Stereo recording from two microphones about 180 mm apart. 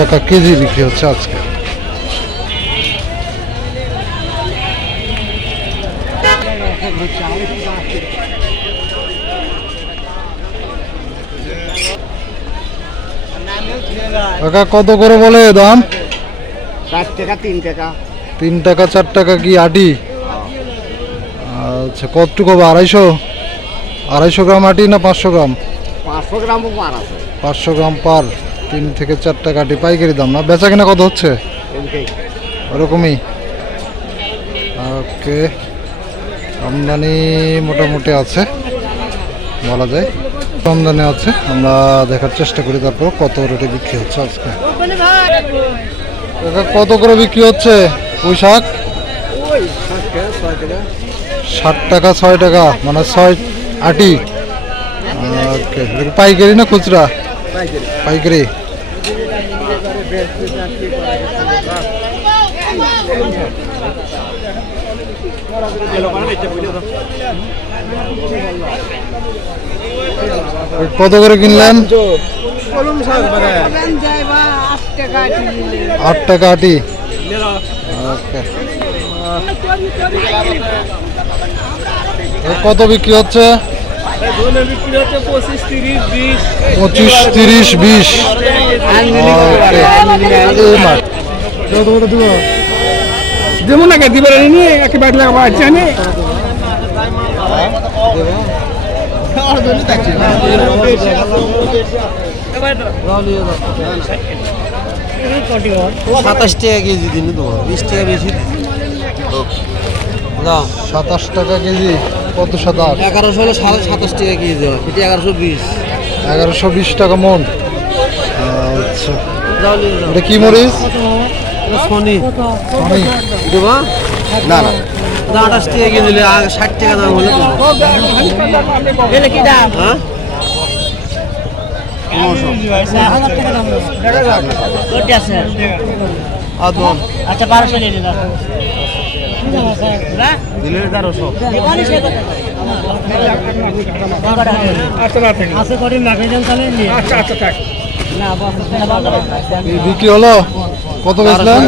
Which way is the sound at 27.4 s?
Centre (ahead or behind).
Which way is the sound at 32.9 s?
Centre (ahead or behind).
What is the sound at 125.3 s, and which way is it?
A man's voice, 30° left (ahead or behind).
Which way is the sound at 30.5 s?
Centre (ahead or behind).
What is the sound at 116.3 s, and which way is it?
Speech, centre (ahead or behind).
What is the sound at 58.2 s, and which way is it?
A man's voice, centre (ahead or behind).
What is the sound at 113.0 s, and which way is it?
Speech, 50° left (ahead or behind).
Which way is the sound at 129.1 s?
65° left (ahead or behind).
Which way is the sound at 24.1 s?
Centre (ahead or behind).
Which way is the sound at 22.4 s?
20° right (ahead or behind).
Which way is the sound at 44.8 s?
45° right (ahead or behind).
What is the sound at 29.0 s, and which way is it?
Speech, centre (ahead or behind).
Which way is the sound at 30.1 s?
20° right (ahead or behind).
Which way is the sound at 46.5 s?
20° right (ahead or behind).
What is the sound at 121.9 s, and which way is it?
A man's voice, 40° left (ahead or behind).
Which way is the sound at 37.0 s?
5° left (ahead or behind).